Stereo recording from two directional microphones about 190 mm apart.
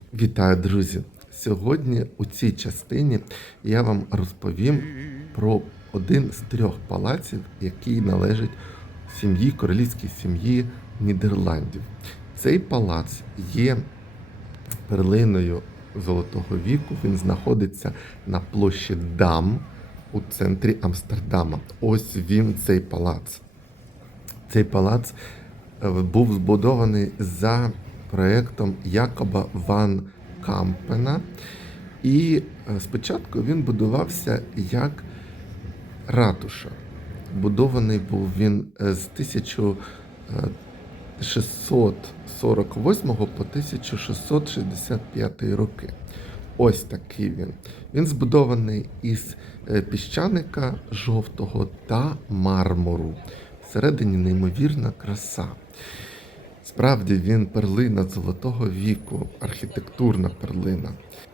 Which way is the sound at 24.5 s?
10° left (ahead or behind).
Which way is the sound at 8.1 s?
10° left (ahead or behind).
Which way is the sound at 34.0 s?
30° left (ahead or behind).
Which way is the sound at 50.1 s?
5° left (ahead or behind).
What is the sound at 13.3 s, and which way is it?
Speech, 30° left (ahead or behind).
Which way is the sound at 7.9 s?
30° left (ahead or behind).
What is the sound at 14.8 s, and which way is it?
Speech, 10° left (ahead or behind).